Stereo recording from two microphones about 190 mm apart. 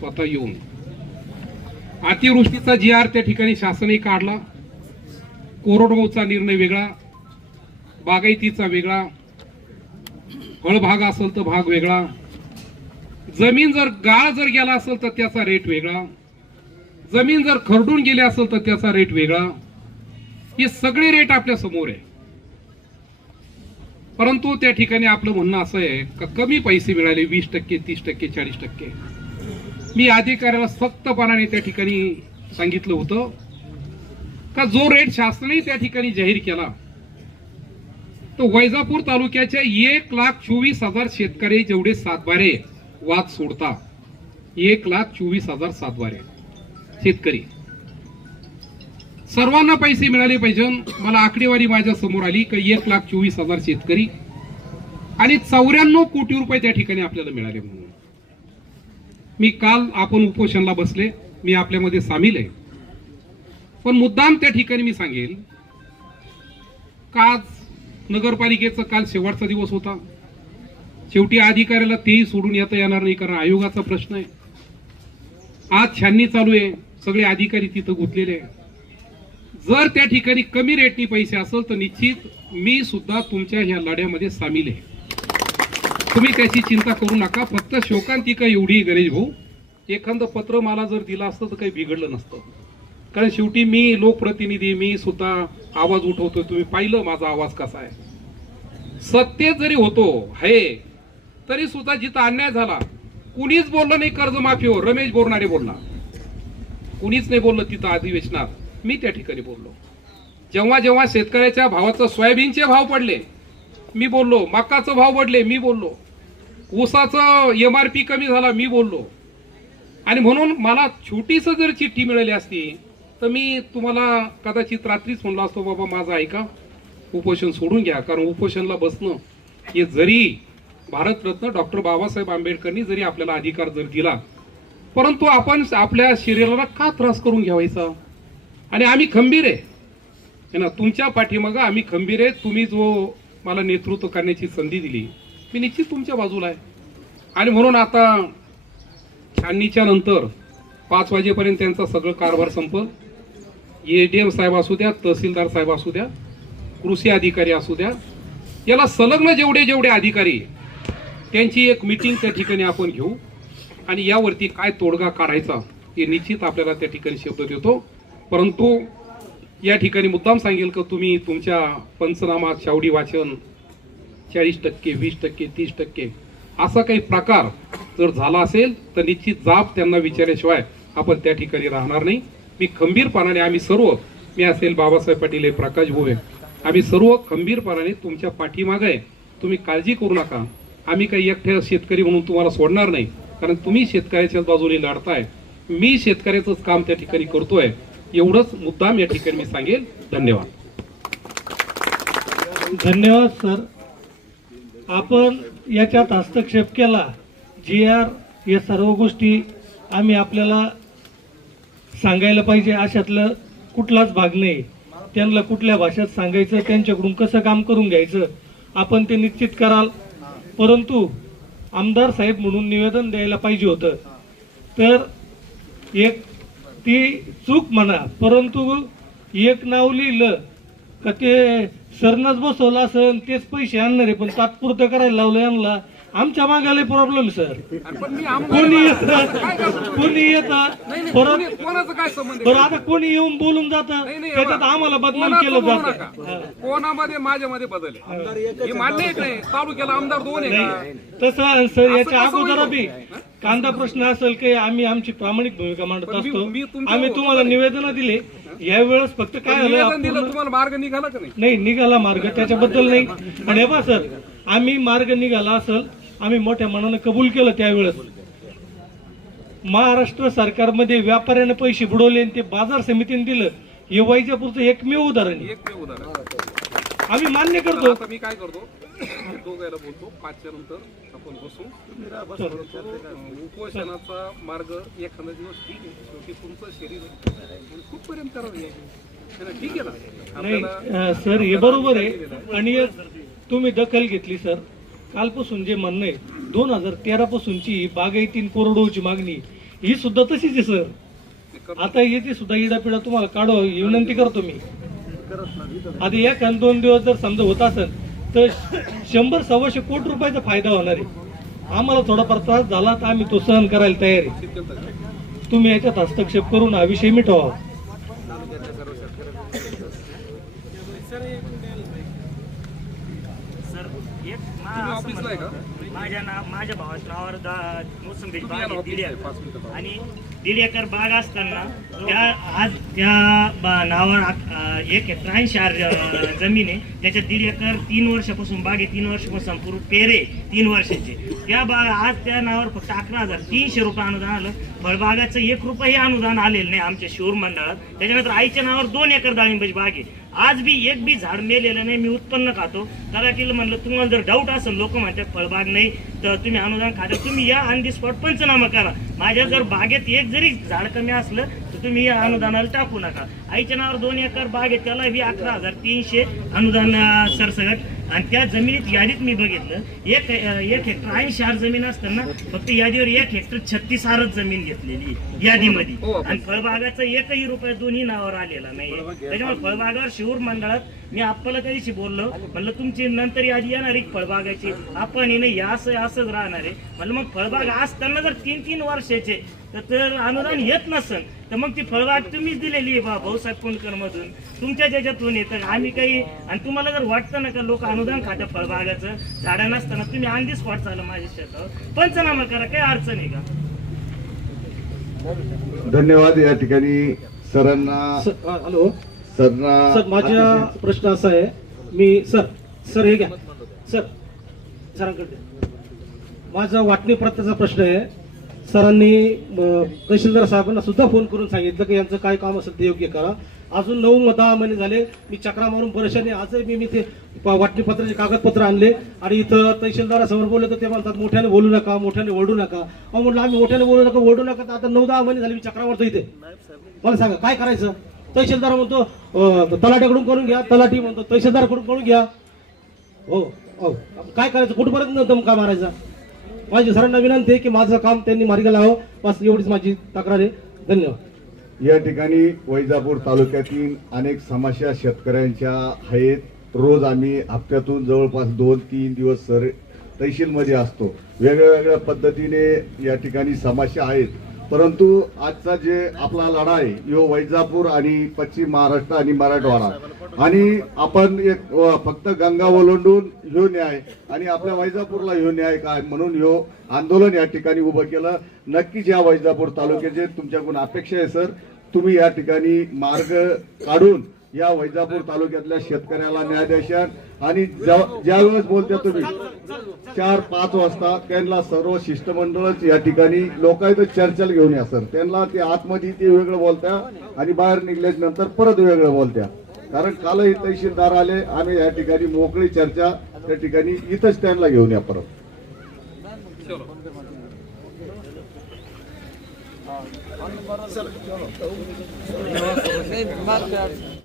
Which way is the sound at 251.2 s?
40° right (ahead or behind).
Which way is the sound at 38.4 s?
55° right (ahead or behind).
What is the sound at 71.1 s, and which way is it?
Speech, 55° right (ahead or behind).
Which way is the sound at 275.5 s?
5° right (ahead or behind).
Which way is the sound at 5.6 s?
50° right (ahead or behind).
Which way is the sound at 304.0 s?
40° right (ahead or behind).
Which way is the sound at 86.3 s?
50° right (ahead or behind).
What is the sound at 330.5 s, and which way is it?
A man's voice, 45° right (ahead or behind).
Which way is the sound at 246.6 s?
5° right (ahead or behind).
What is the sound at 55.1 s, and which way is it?
A man's voice, 55° right (ahead or behind).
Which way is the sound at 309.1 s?
40° right (ahead or behind).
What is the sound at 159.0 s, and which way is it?
A man's voice, 50° right (ahead or behind).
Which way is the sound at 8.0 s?
50° right (ahead or behind).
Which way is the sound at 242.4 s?
40° right (ahead or behind).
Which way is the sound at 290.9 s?
40° right (ahead or behind).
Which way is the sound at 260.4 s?
Centre (ahead or behind).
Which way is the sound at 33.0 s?
50° right (ahead or behind).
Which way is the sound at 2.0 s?
55° right (ahead or behind).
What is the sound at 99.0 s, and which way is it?
Speech, 50° right (ahead or behind).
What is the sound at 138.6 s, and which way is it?
A man's voice, 45° right (ahead or behind).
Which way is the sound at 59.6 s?
50° right (ahead or behind).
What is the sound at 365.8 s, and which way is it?
A man's voice, 50° right (ahead or behind).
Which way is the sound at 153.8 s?
45° right (ahead or behind).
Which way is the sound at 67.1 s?
50° right (ahead or behind).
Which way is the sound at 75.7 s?
50° right (ahead or behind).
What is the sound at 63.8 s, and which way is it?
A man's voice, 50° right (ahead or behind).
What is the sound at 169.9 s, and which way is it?
A man's voice, 45° right (ahead or behind).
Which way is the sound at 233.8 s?
40° right (ahead or behind).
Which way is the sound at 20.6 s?
55° right (ahead or behind).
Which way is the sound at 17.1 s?
50° right (ahead or behind).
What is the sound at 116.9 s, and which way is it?
A man's voice, 45° right (ahead or behind).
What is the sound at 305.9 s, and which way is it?
A man's voice, 40° right (ahead or behind).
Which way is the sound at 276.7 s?
40° right (ahead or behind).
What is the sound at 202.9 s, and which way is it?
Speech, 40° right (ahead or behind).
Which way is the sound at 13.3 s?
50° right (ahead or behind).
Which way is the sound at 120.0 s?
45° right (ahead or behind).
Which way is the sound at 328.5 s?
Centre (ahead or behind).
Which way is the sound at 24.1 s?
50° right (ahead or behind).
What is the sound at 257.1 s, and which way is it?
A man's voice, 40° right (ahead or behind).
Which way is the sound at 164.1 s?
45° right (ahead or behind).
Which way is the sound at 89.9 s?
50° right (ahead or behind).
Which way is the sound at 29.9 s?
55° right (ahead or behind).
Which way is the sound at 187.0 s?
45° right (ahead or behind).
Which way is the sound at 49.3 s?
55° right (ahead or behind).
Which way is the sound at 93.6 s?
45° right (ahead or behind).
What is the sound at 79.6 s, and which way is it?
Speech, 55° right (ahead or behind).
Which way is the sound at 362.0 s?
45° right (ahead or behind).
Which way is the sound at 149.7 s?
50° right (ahead or behind).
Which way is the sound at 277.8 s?
5° right (ahead or behind).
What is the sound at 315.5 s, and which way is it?
A man's voice, 40° right (ahead or behind).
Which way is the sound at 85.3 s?
40° left (ahead or behind).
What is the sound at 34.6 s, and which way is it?
Speech, 50° right (ahead or behind).